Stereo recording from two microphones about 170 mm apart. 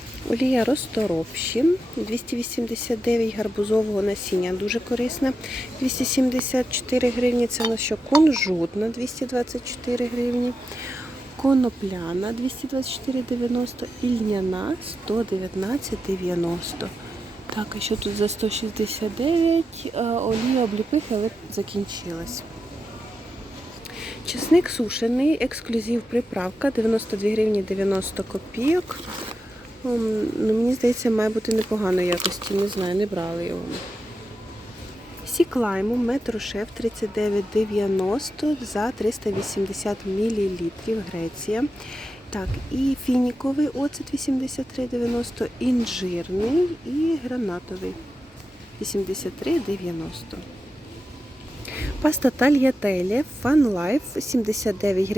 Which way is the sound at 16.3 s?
15° right (ahead or behind).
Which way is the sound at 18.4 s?
40° right (ahead or behind).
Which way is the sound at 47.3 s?
Centre (ahead or behind).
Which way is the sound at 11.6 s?
25° right (ahead or behind).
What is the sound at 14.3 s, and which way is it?
Speech, 25° right (ahead or behind).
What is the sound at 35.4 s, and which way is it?
Speech, 5° right (ahead or behind).